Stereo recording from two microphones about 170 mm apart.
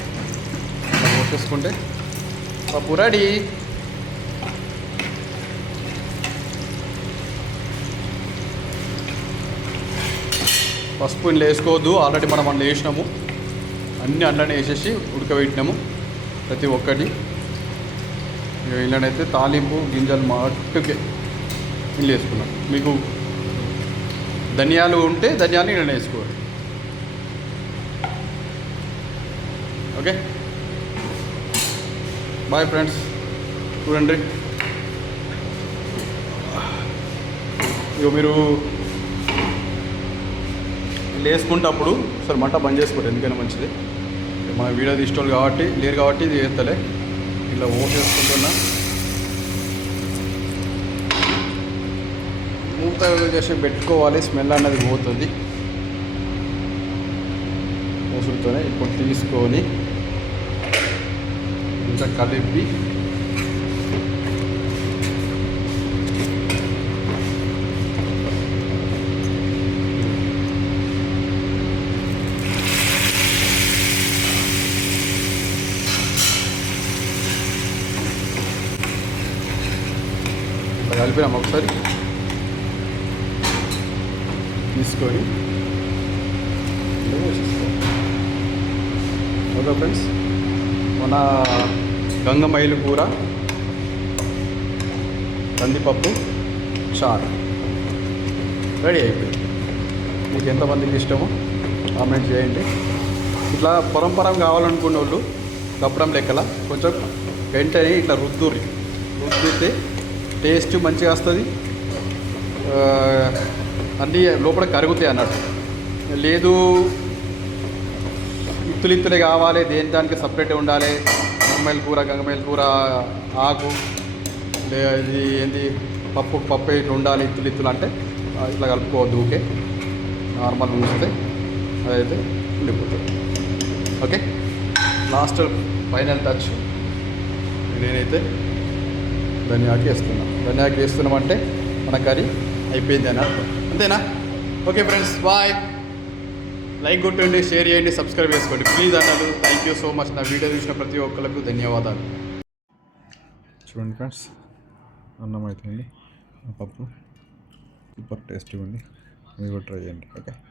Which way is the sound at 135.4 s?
15° right (ahead or behind).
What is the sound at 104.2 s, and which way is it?
Speech, 15° right (ahead or behind).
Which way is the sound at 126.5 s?
15° right (ahead or behind).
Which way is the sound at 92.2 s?
10° right (ahead or behind).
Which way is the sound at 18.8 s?
5° right (ahead or behind).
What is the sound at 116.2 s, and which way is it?
A man's voice, 10° right (ahead or behind).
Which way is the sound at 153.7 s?
15° right (ahead or behind).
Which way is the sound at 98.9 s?
15° right (ahead or behind).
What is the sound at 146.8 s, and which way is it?
A man's voice, 20° right (ahead or behind).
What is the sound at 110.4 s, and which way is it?
Speech, 15° right (ahead or behind).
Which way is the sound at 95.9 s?
15° right (ahead or behind).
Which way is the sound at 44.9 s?
Centre (ahead or behind).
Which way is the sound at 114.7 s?
10° right (ahead or behind).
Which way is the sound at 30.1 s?
5° right (ahead or behind).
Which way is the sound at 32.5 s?
5° right (ahead or behind).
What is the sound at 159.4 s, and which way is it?
A man's voice, 20° right (ahead or behind).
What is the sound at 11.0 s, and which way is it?
Speech, centre (ahead or behind).